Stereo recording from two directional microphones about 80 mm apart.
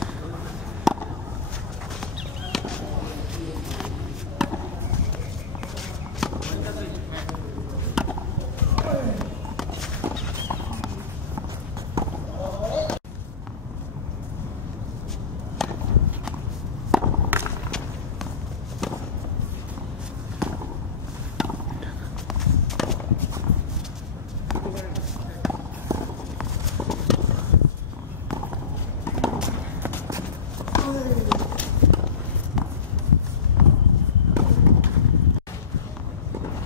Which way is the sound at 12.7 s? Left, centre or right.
Centre.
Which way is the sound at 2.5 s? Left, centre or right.
Centre.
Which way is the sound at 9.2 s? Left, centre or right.
Centre.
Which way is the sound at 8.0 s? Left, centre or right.
Centre.